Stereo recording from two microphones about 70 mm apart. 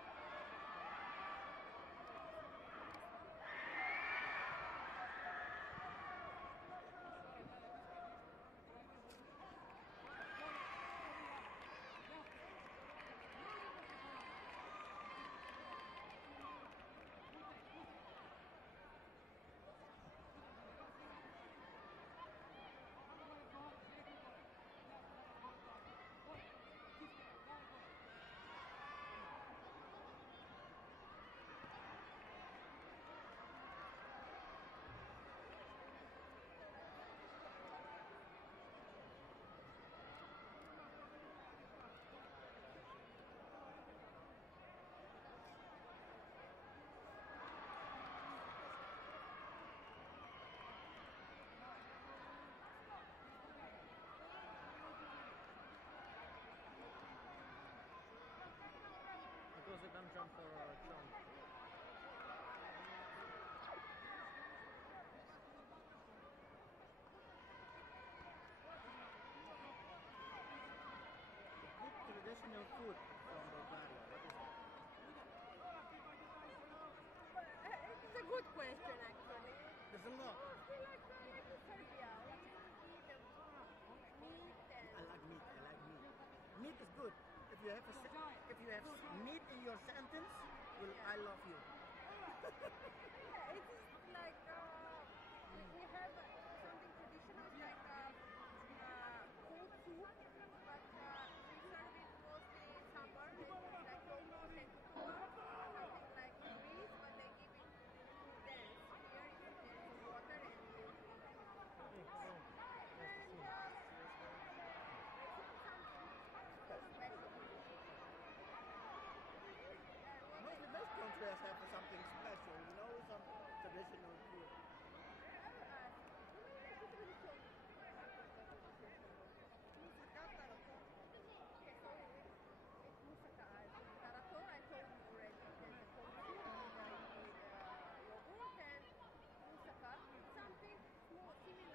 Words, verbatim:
Because they don't jump for a jump. The traditional food from Bulgaria, what is that? It's a good question actually. There's a lot. Mostly like, uh, like in Serbia, like meat and... I like meat, I like meat. Meat is good. If you have a, if you have meat in your sentence, well, yeah. I love you. Yeah, it is like uh, we have something traditional, like uh, uh, cold soup, but uh, we serve it mostly in summer, like tofu and cucumber, something like Greece, but they give it to dance. Here you can use water and you drink. And mostly most countries have something special, you know, some traditional food. Tarato, I told you already, there's a cold soup with yogurt and moussaka. It's something more similar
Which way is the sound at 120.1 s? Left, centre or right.
Left.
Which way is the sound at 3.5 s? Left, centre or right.
Centre.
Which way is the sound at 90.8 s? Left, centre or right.
Left.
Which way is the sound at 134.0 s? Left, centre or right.
Left.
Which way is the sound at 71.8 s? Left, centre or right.
Left.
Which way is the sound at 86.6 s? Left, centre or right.
Left.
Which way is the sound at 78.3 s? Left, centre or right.
Left.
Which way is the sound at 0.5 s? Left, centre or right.
Centre.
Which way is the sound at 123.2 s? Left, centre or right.
Left.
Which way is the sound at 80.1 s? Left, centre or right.
Left.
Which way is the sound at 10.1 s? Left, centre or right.
Centre.